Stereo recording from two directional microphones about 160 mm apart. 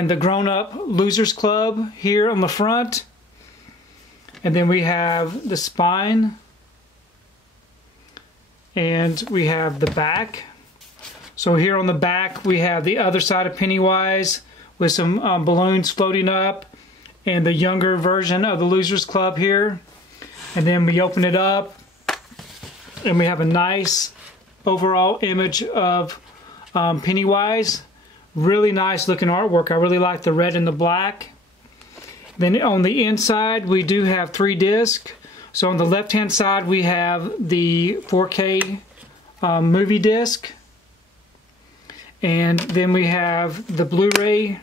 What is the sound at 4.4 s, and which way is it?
Speech, 25° left (ahead or behind).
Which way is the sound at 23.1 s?
25° left (ahead or behind).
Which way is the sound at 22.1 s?
Centre (ahead or behind).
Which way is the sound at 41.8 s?
25° left (ahead or behind).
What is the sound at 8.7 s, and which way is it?
Speech, 25° left (ahead or behind).